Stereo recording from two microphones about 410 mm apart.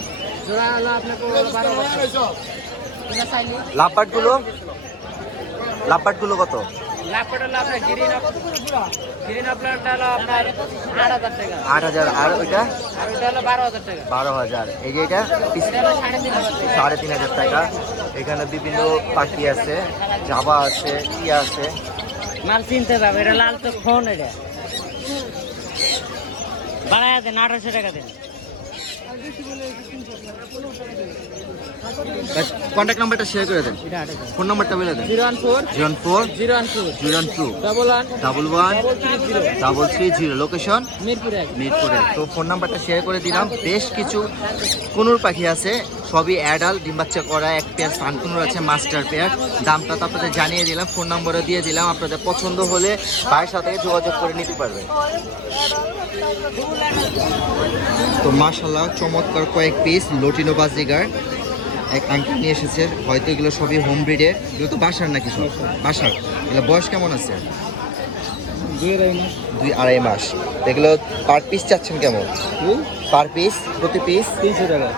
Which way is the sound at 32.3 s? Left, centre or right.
Centre.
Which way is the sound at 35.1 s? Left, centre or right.
Centre.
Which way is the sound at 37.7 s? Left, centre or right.
Centre.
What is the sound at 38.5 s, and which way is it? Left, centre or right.
Speech, centre.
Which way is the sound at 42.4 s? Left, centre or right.
Centre.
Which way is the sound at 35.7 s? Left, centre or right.
Centre.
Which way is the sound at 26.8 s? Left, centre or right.
Centre.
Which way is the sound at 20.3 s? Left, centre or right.
Centre.